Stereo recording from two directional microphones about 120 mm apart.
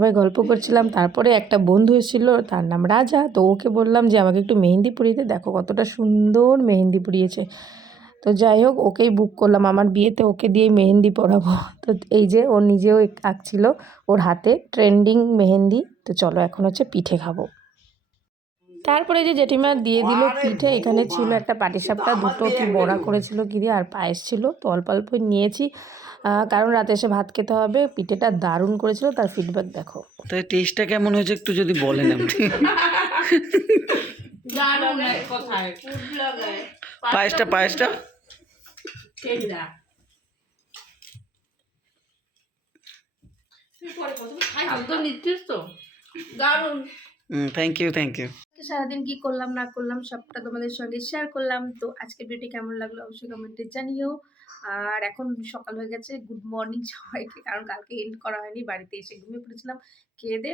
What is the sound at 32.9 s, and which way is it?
Chuckle, 10° left (ahead or behind).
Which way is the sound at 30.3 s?
5° left (ahead or behind).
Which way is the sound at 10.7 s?
50° right (ahead or behind).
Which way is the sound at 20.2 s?
30° right (ahead or behind).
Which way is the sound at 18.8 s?
60° right (ahead or behind).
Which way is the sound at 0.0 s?
30° right (ahead or behind).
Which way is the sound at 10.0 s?
65° right (ahead or behind).